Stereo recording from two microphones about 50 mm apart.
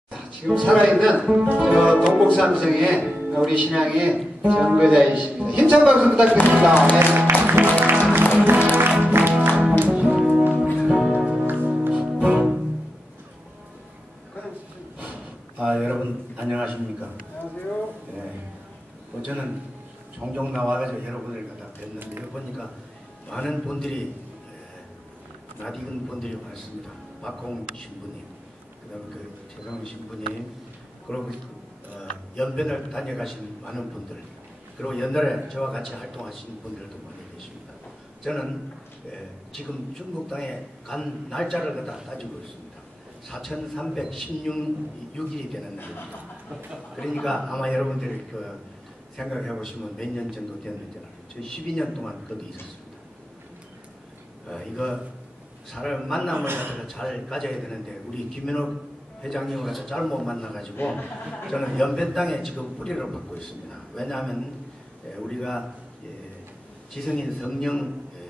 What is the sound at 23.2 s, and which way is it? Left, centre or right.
A man's voice, centre.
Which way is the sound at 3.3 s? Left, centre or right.
Centre.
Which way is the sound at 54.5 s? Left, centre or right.
Centre.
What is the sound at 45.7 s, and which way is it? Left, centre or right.
Chuckle, left.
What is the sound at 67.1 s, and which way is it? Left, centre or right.
A man's voice, centre.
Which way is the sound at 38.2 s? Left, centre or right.
Centre.